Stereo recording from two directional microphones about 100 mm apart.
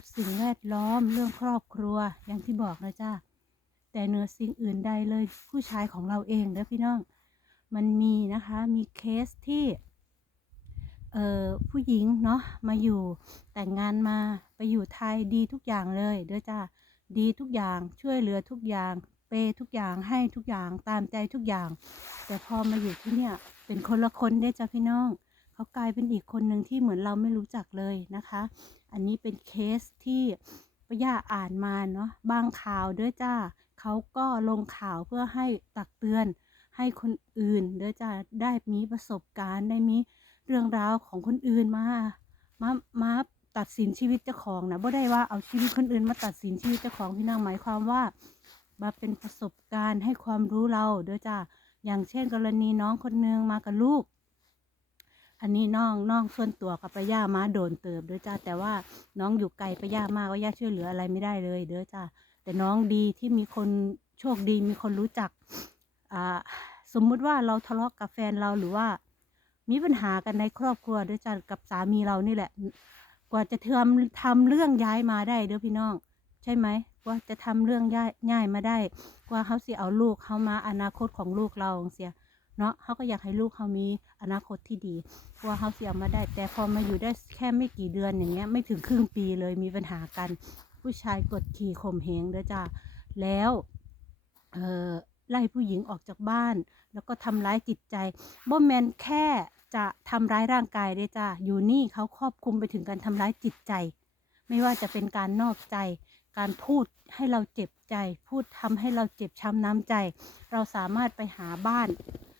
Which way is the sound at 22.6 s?
Centre (ahead or behind).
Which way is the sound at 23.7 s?
35° right (ahead or behind).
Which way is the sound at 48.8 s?
35° right (ahead or behind).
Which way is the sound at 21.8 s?
35° left (ahead or behind).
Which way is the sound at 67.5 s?
30° right (ahead or behind).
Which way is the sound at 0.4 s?
30° right (ahead or behind).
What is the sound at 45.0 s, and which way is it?
Speech, 25° right (ahead or behind).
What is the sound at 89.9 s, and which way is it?
A woman's voice, 35° right (ahead or behind).